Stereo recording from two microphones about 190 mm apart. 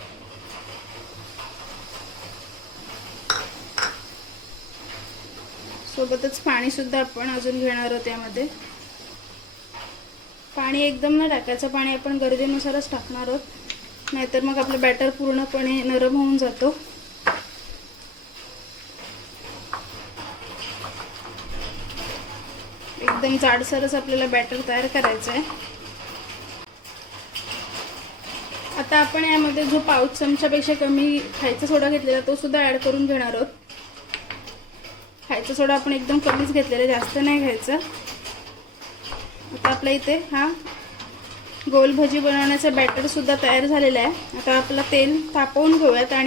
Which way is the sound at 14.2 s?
50° left (ahead or behind).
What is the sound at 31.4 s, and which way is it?
A woman's voice, 50° left (ahead or behind).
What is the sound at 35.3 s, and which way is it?
A woman's voice, 45° left (ahead or behind).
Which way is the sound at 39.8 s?
45° left (ahead or behind).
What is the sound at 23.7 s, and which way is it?
A woman's voice, 50° left (ahead or behind).